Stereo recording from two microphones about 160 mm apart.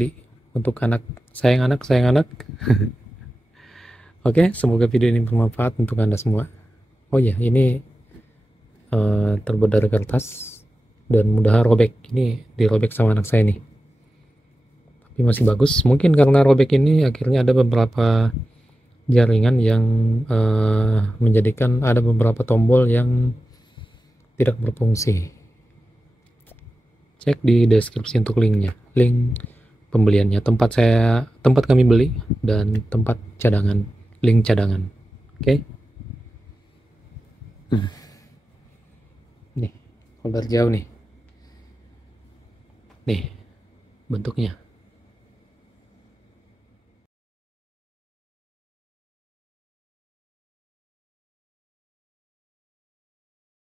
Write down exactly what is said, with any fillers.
untuk anak sayang anak sayang anak. Oke, semoga video ini bermanfaat untuk Anda semua. Oh ya, ini uh, terbuat dari kertas dan mudah robek. Ini dirobek sama anak saya nih, tapi masih bagus. Mungkin karena robek ini akhirnya ada beberapa jaringan yang uh, menjadikan ada beberapa tombol yang tidak berfungsi. Cek di deskripsi untuk linknya, link pembeliannya, tempat saya tempat kami beli dan tempat cadangan, link cadangan. Oke, okay? hmm. Nih kalau dari jauh nih nih bentuknya.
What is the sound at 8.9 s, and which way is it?
Speech, 5° left (ahead or behind).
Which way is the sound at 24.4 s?
10° left (ahead or behind).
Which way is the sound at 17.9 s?
Centre (ahead or behind).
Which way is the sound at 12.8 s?
10° left (ahead or behind).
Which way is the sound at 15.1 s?
10° left (ahead or behind).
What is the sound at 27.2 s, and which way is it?
Speech, 5° left (ahead or behind).